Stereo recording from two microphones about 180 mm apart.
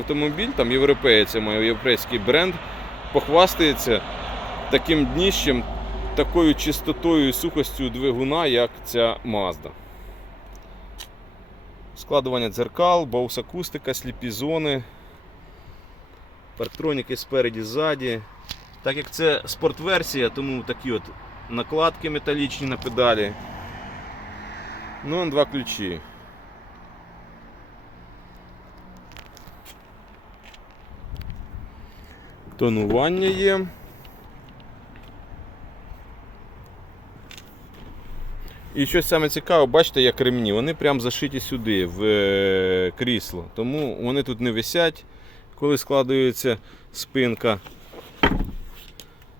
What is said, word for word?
Автомобіль, там європейці, має європейський бренд, похвастається таким дніщем, такою чистотою і сухостю двигуна, як ця Mazda. Складування дзеркал, баус-акустика, сліпі зони, парктроніки спереді, ззаді. Так як це спортверсія, тому такі от накладки металічні на педалі. Ну, два ключі. Тонування є. І щось саме цікаве, бачите, як ремні, вони прям зашиті сюди, в крісло. Тому вони тут не висять, коли складується спинка.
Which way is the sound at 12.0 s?
Centre (ahead or behind).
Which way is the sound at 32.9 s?
30° left (ahead or behind).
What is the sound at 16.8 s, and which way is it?
Speech, 15° left (ahead or behind).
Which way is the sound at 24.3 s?
70° left (ahead or behind).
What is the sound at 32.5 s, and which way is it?
Speech, 30° left (ahead or behind).